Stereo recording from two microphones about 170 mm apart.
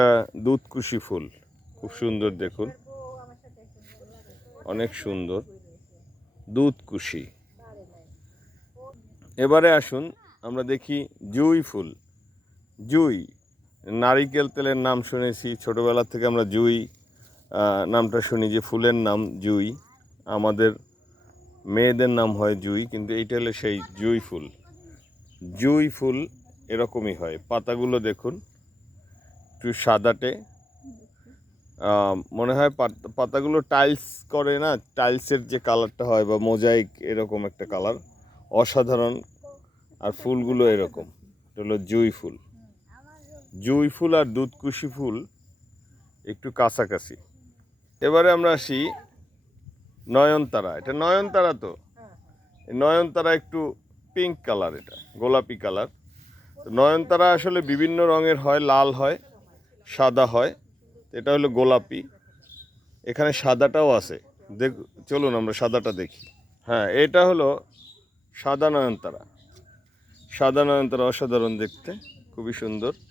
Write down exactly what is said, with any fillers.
দুধকুশি ফুল খুব সুন্দর, দেখুন অনেক সুন্দর দুধকুশি। এবারে আসুন আমরা দেখি জুঁই ফুল। জুঁই নারিকেল তেলের নাম শুনেছি ছোটোবেলা থেকে, আমরা জুঁই নামটা শুনি যে ফুলের নাম জুঁই, আমাদের মেয়েদের নাম হয় জুঁই, কিন্তু এইটা হলো সেই জুঁই ফুল। জুঁই ফুল এরকমই হয়, পাতাগুলো দেখুন একটু সাদাটে, মনে হয় পাতাগুলো টাইলস করে না, টাইলসের যে কালারটা হয় বা মোজাইক এরকম একটা কালার, অসাধারণ। আর ফুলগুলো এরকম, এটা হলো জুঁই ফুল। জুঁই ফুল আর দুধকুশি ফুল একটু কাছাকাছি। এবারে আমরা আসি নয়নতারা। এটা নয়নতারা তো, নয়নতারা একটু পিঙ্ক কালার, এটা গোলাপি কালার। নয়নতারা আসলে বিভিন্ন রঙের হয়, লাল হয়, সাদা হয়, এটা হলো গোলাপি। এখানে সাদাটাও আছে, দেখ চলুন আমরা সাদাটা দেখি। হ্যাঁ, এটা হলো সাদা নয়নতারা। সাদা নয়নতারা অসাধারণ দেখতে, খুবই সুন্দর।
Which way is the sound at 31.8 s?
10° left (ahead or behind).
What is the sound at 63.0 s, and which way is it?
Speech, centre (ahead or behind).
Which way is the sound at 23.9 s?
5° left (ahead or behind).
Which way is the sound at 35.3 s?
35° left (ahead or behind).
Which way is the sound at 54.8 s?
10° left (ahead or behind).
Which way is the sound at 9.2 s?
10° left (ahead or behind).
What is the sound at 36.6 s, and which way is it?
Speech, 25° left (ahead or behind).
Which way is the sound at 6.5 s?
10° left (ahead or behind).